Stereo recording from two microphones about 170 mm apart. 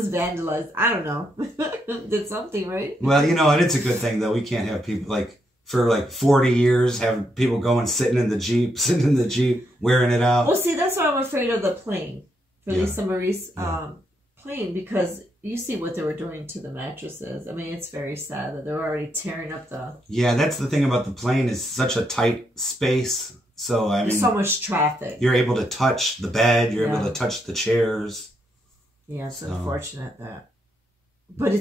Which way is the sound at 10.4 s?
15° right (ahead or behind).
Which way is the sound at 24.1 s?
15° right (ahead or behind).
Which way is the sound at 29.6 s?
15° right (ahead or behind).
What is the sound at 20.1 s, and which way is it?
Speech, centre (ahead or behind).